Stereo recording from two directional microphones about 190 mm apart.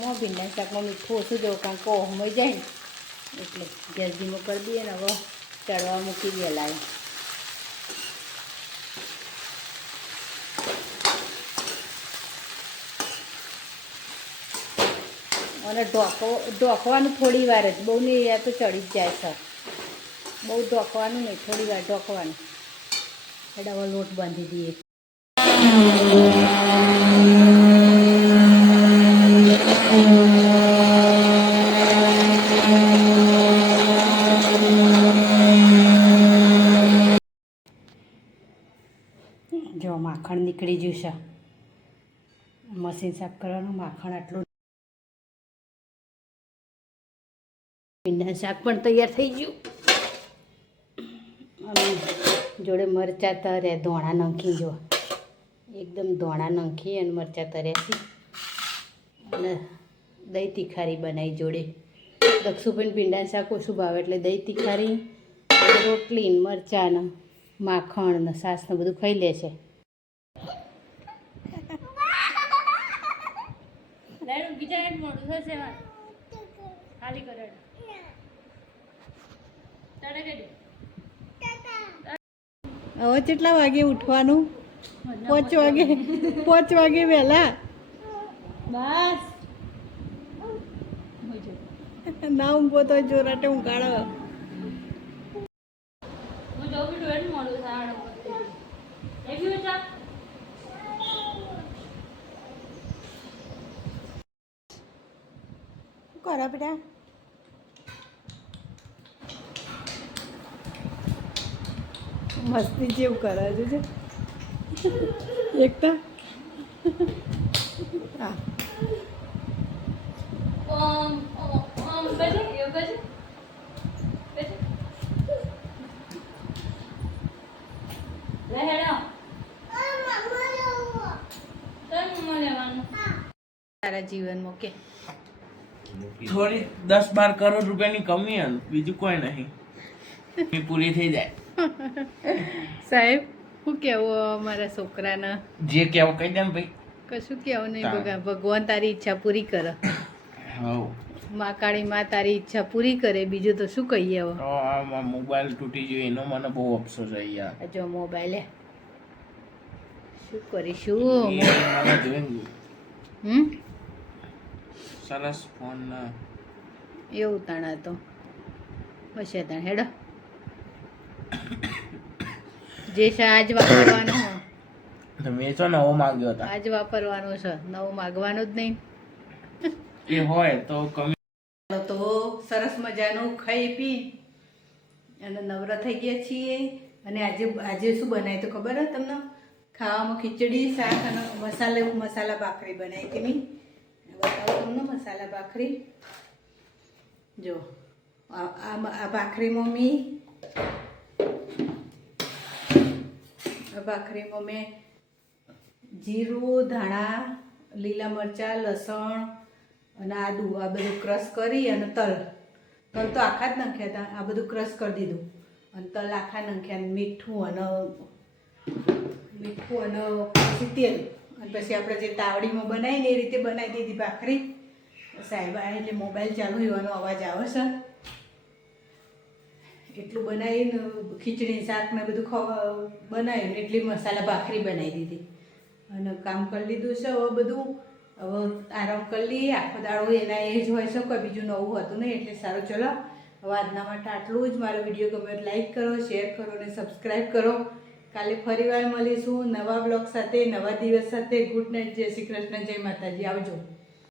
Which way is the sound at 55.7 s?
5° left (ahead or behind).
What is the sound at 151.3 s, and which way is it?
A woman's voice, 5° left (ahead or behind).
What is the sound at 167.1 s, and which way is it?
Speech, centre (ahead or behind).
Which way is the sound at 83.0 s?
50° left (ahead or behind).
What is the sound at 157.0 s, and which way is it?
Speech, 15° left (ahead or behind).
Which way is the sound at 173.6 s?
10° right (ahead or behind).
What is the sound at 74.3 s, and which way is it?
A woman's voice, 40° right (ahead or behind).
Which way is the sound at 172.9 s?
5° left (ahead or behind).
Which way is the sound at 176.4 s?
10° left (ahead or behind).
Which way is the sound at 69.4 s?
15° left (ahead or behind).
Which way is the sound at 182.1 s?
Centre (ahead or behind).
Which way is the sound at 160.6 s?
Centre (ahead or behind).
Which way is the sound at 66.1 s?
10° left (ahead or behind).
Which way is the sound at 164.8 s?
Centre (ahead or behind).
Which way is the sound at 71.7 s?
15° left (ahead or behind).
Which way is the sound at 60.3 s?
5° left (ahead or behind).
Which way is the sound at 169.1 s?
Centre (ahead or behind).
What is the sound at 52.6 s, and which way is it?
A woman's voice, 10° left (ahead or behind).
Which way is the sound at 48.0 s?
Centre (ahead or behind).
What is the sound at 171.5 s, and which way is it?
Speech, centre (ahead or behind).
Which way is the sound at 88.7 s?
20° right (ahead or behind).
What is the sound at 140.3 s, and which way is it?
A woman's voice, centre (ahead or behind).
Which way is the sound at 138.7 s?
Centre (ahead or behind).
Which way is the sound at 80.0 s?
50° right (ahead or behind).